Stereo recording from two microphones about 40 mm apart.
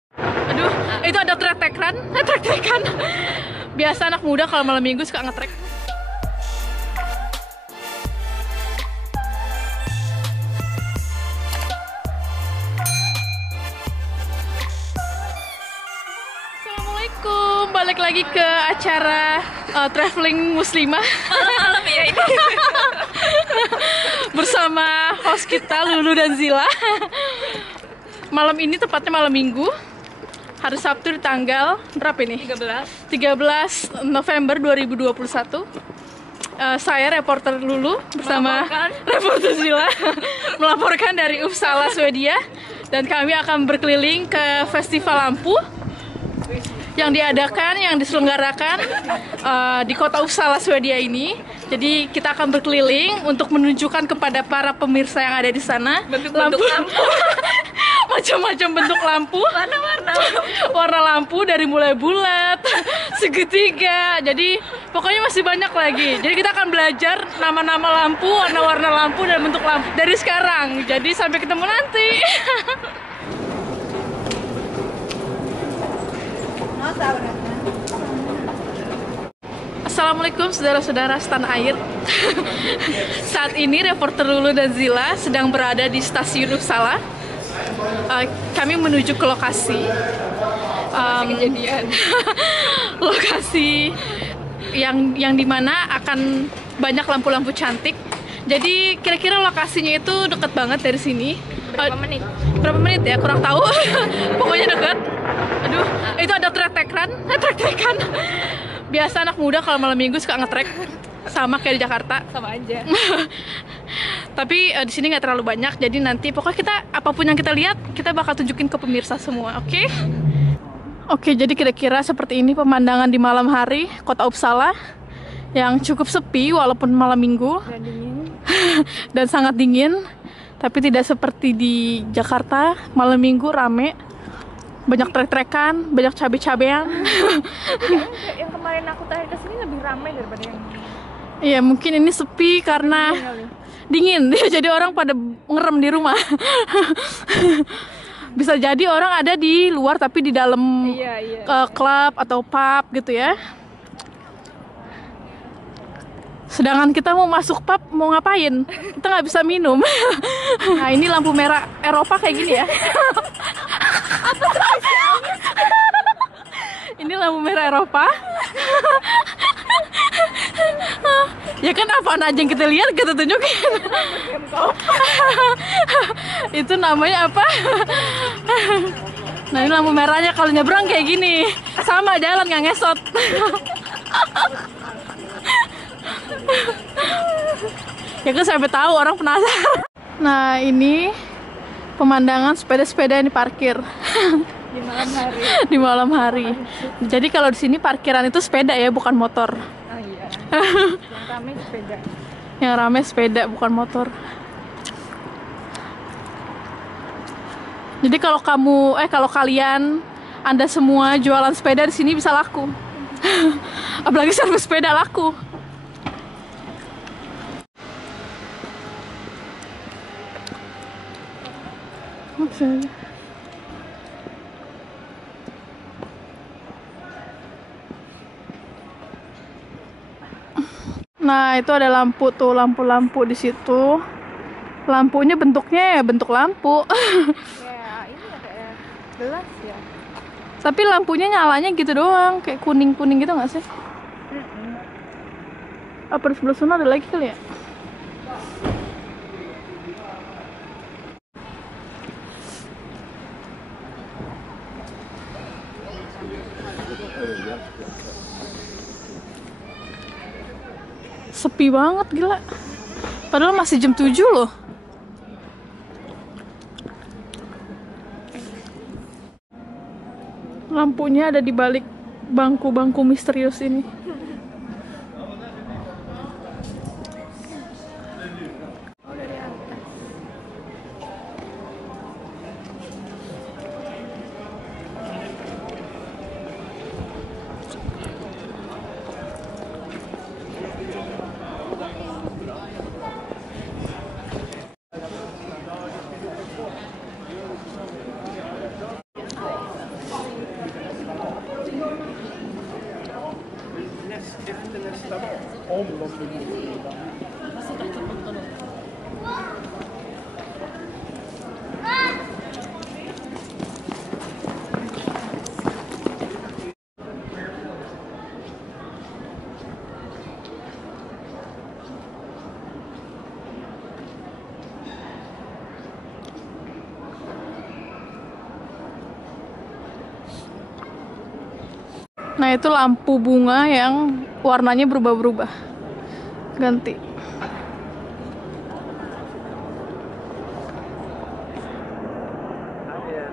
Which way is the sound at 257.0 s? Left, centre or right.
Centre.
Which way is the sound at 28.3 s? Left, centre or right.
Centre.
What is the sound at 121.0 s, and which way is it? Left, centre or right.
Speech, centre.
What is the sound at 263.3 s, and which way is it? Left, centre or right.
A woman's voice, centre.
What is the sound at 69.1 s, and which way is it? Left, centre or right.
A woman's voice, centre.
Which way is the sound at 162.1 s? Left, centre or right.
Right.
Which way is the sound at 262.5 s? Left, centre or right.
Right.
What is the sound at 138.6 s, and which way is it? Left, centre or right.
Speech, right.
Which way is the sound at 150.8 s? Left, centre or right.
Right.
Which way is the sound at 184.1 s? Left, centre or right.
Centre.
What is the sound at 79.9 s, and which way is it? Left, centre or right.
A woman's voice, centre.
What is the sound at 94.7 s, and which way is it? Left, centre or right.
Speech, centre.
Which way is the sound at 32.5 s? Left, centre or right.
Centre.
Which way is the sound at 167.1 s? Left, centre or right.
Right.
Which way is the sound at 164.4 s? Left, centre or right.
Right.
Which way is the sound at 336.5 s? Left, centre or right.
Centre.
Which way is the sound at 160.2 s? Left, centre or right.
Centre.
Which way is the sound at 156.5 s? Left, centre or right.
Centre.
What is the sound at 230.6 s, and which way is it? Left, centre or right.
A woman's voice, centre.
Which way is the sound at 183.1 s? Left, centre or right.
Right.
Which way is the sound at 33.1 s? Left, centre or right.
Centre.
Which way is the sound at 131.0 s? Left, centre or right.
Right.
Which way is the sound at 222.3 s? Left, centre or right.
Centre.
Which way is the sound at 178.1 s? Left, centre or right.
Centre.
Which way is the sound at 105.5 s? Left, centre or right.
Centre.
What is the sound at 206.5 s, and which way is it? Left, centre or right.
A woman's voice, centre.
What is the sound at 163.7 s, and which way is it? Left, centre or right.
Snicker, right.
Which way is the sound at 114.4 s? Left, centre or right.
Centre.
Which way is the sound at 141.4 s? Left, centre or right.
Centre.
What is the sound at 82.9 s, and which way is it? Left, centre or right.
A woman's voice, centre.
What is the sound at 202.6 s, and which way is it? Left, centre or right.
A woman's voice, centre.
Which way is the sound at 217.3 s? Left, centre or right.
Centre.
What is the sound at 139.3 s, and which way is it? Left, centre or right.
Speech, right.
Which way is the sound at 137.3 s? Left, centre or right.
Centre.